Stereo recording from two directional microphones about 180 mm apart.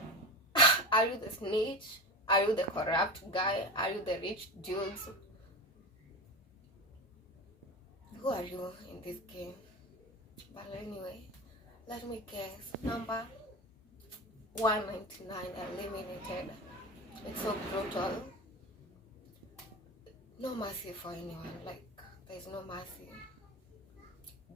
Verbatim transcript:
Are you the snitch? Are you the corrupt guy? Are you the rich dudes? Who are you in this game? But anyway, let me guess. Number one ninety-nine eliminated. It's so brutal. No mercy for anyone. Like, there's no mercy.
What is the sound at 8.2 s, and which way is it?
A woman's voice, 25° left (ahead or behind).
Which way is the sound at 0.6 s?
25° left (ahead or behind).